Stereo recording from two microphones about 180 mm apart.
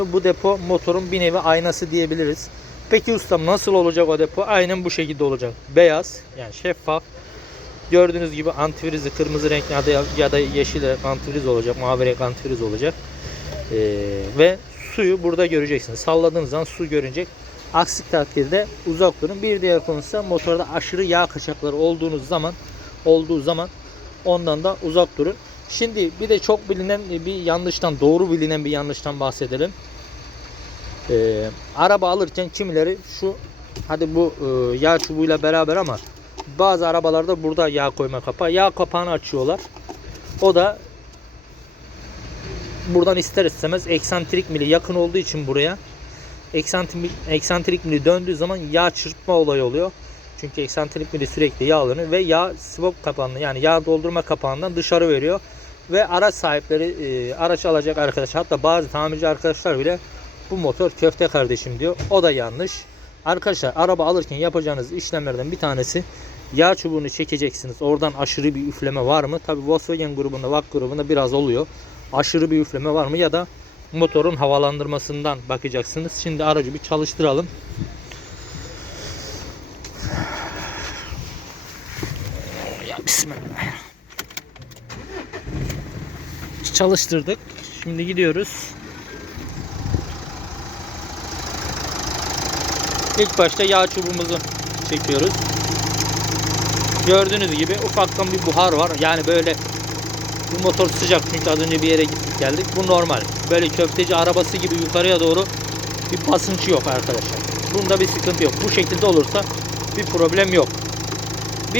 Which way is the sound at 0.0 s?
10° left (ahead or behind).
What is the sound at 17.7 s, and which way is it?
Speech, 15° left (ahead or behind).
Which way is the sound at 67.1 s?
15° left (ahead or behind).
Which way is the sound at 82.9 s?
Centre (ahead or behind).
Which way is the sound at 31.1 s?
25° left (ahead or behind).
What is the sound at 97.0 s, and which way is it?
Speech, centre (ahead or behind).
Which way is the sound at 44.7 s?
10° left (ahead or behind).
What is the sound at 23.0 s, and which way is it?
Speech, 25° left (ahead or behind).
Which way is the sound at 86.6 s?
20° left (ahead or behind).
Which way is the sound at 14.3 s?
5° left (ahead or behind).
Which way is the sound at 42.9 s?
15° left (ahead or behind).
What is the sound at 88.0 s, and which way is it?
Speech, 10° left (ahead or behind).